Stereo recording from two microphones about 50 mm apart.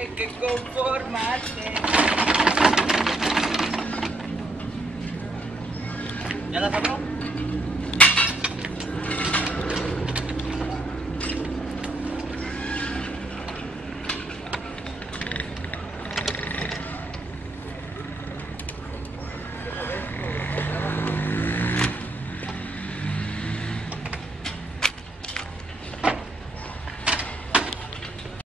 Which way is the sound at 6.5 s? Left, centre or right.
Right.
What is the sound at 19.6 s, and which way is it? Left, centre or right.
Vehicle, left.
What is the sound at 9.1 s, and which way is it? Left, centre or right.
Mechanisms, left.